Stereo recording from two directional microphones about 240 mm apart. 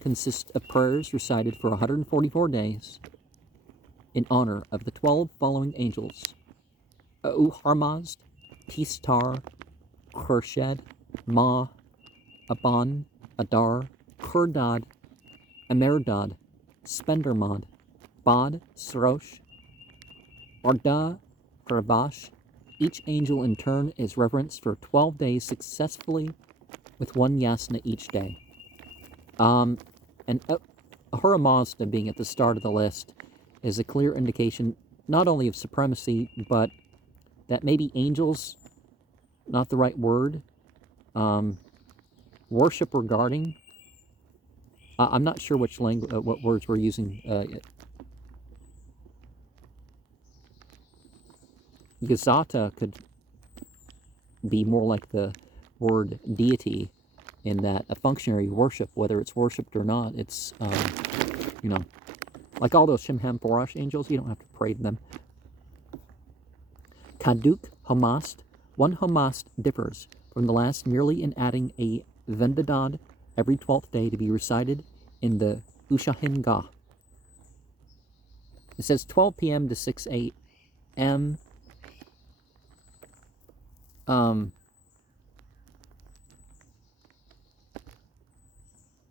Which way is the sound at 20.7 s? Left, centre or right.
Centre.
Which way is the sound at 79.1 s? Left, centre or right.
Centre.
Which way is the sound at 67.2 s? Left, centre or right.
Centre.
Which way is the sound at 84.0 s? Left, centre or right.
Centre.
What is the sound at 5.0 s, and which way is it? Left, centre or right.
Speech, left.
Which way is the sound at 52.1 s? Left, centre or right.
Centre.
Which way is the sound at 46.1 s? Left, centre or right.
Left.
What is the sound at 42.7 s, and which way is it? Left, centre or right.
Speech, centre.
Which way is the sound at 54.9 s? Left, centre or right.
Centre.